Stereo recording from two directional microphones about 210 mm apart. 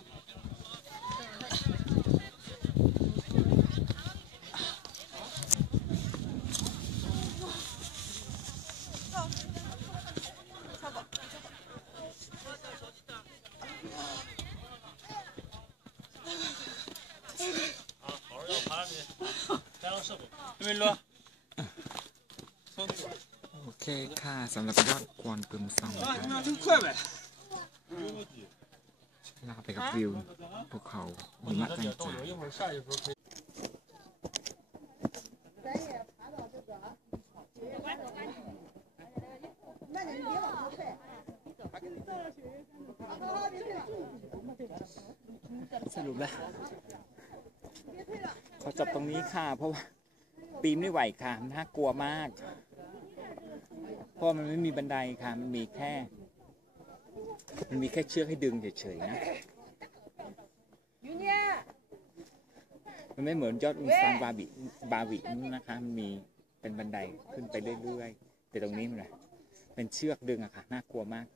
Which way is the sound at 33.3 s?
30° right (ahead or behind).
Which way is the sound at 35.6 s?
45° right (ahead or behind).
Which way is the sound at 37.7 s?
45° right (ahead or behind).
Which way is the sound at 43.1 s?
45° right (ahead or behind).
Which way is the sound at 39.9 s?
45° right (ahead or behind).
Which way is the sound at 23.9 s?
20° left (ahead or behind).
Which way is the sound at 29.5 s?
5° left (ahead or behind).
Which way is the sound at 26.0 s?
10° left (ahead or behind).